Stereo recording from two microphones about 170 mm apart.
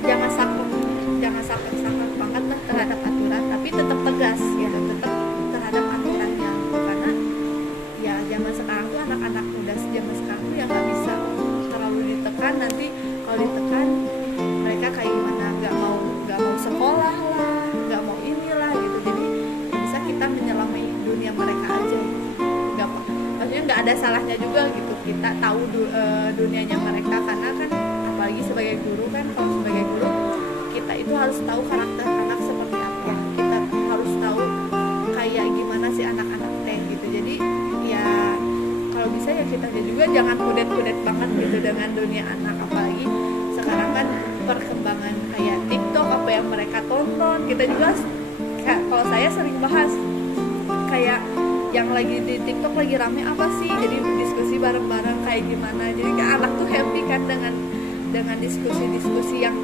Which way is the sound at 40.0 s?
70° left (ahead or behind).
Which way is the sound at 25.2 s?
80° left.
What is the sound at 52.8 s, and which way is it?
A woman's voice, 65° left (ahead or behind).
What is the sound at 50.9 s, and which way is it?
Speech, 70° left (ahead or behind).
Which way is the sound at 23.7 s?
70° left (ahead or behind).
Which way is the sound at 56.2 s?
60° left (ahead or behind).